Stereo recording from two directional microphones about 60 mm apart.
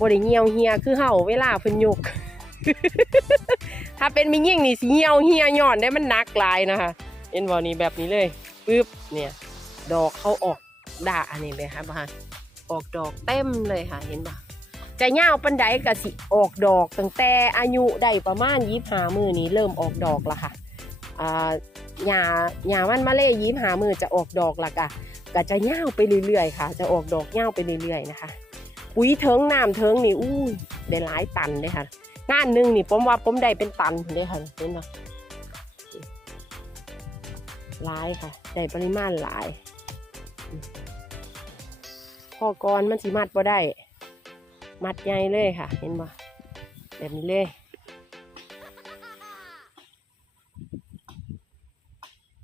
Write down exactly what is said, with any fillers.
บ่ได้เหี่ยวเหี่ยคือเฮาเวลาเพิ่นยก ถ้าเป็นมียิ่งนี่สิเหี่ยวเหี่ยย้อนได้มันหนักหลายนะคะเอ็นบ่นี่แบบนี้เลยปึ๊บเนี่ยดอกเขาออกด่าอันนี้เลยค่ะบ่ฮะออกดอกเต็มเลยค่ะเห็นบ่จะยาวปานใดก็สิออกดอกตั้งแต่อายุได้ประมาณยี่สิบห้ามื้อนี้เริ่มออกดอกละค่ะอ่าหญ้าหญ้ามันมะเลยี่สิบห้ามื้อจะออกดอกละกะก็จะยาวไปเรื่อยๆค่ะจะออกดอกยาวไปเรื่อยๆนะคะปุ๋ยเถิงน้ำเถิงนี่อู้ได้หลายตันเลยค่ะงานหนึ่งนี่ผมว่าผมได้เป็นตันเลยค่ะเห็นไหมหลายค่ะได้ปริมาณหลายพอก่อนมันสิมัดบ่ได้มัดใหญ่เลยค่ะเห็นบ่แบบนี้เลย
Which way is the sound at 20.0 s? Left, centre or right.
Left.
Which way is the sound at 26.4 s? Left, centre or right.
Left.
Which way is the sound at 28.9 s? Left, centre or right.
Left.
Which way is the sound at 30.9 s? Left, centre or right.
Left.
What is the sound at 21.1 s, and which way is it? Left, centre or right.
Speech, left.